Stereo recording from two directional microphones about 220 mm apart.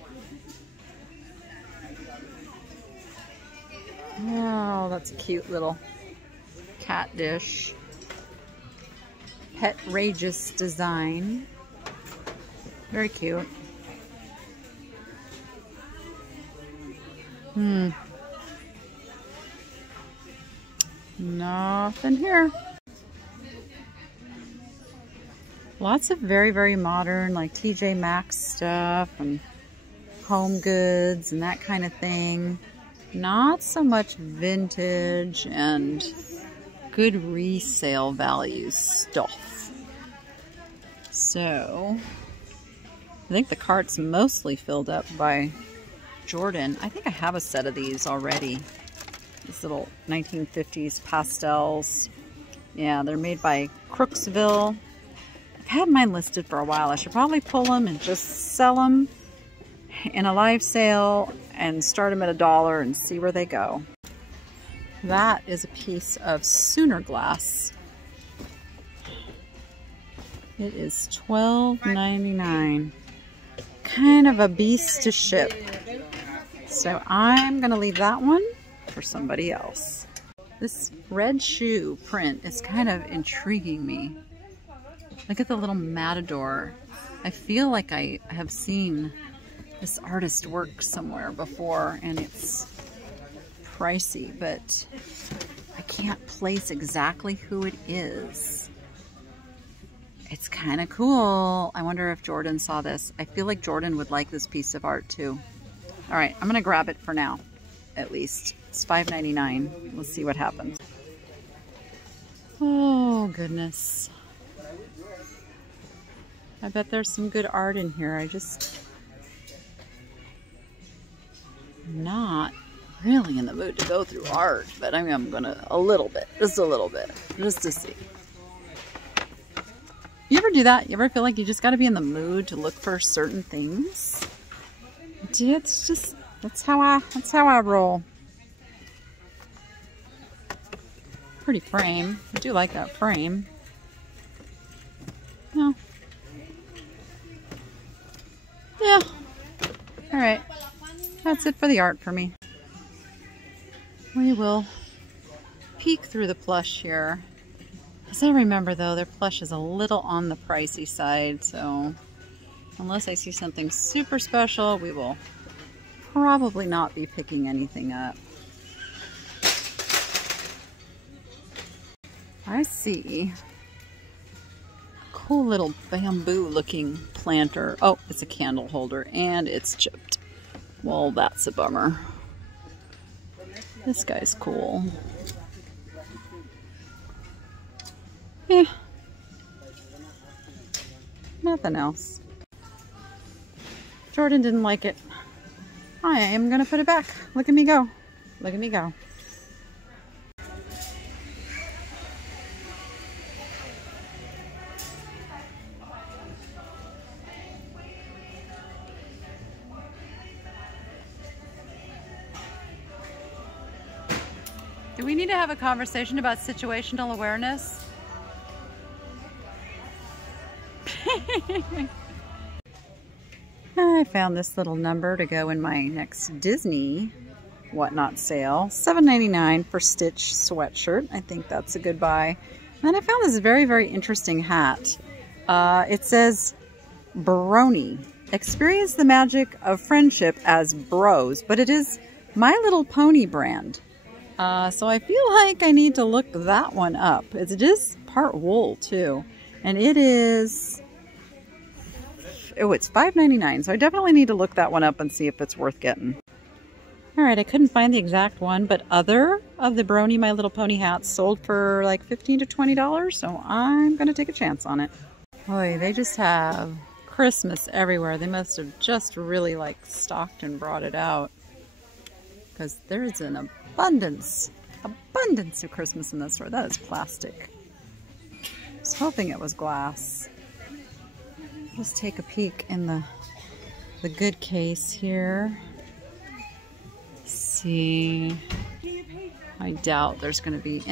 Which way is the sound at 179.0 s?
20° right (ahead or behind).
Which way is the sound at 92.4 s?
25° right (ahead or behind).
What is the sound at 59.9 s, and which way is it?
Speech, 5° right (ahead or behind).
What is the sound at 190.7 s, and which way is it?
Tick-tock, 55° left (ahead or behind).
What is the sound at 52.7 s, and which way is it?
Speech, centre (ahead or behind).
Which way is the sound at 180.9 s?
35° right (ahead or behind).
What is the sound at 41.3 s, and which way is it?
Speech, 30° right (ahead or behind).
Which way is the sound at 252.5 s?
5° right (ahead or behind).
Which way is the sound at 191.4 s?
15° right (ahead or behind).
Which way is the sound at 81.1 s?
15° right (ahead or behind).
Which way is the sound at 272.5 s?
15° right (ahead or behind).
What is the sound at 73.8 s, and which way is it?
A woman's voice, 15° right (ahead or behind).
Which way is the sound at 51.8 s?
20° right (ahead or behind).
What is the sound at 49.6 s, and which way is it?
Speech, 5° right (ahead or behind).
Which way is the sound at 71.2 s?
25° right (ahead or behind).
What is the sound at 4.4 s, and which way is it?
Wild animals, 15° right (ahead or behind).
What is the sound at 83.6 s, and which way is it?
A woman's voice, 50° right (ahead or behind).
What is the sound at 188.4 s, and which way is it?
Speech, 35° right (ahead or behind).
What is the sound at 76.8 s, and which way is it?
A woman's voice, 15° right (ahead or behind).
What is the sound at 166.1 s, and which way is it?
Speech, 15° right (ahead or behind).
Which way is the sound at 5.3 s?
15° right (ahead or behind).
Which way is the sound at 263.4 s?
15° right (ahead or behind).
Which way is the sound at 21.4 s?
20° right (ahead or behind).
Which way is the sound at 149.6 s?
5° right (ahead or behind).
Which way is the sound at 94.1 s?
10° right (ahead or behind).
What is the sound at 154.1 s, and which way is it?
A woman's voice, 15° right (ahead or behind).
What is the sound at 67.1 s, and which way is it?
Music, 20° right (ahead or behind).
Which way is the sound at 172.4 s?
10° right (ahead or behind).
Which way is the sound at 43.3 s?
25° right (ahead or behind).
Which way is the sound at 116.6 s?
20° right (ahead or behind).